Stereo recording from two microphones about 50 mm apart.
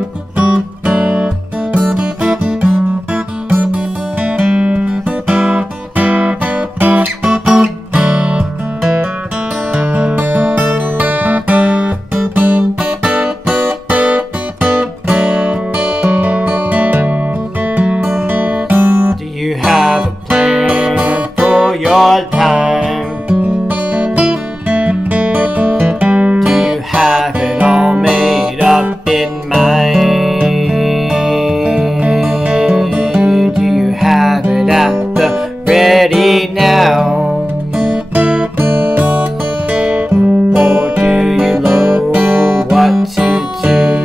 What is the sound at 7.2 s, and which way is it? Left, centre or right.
Guitar, centre.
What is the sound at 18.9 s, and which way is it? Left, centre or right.
Music, right.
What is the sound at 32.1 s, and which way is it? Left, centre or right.
Music, centre.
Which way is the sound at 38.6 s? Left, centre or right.
Right.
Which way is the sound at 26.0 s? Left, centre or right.
Right.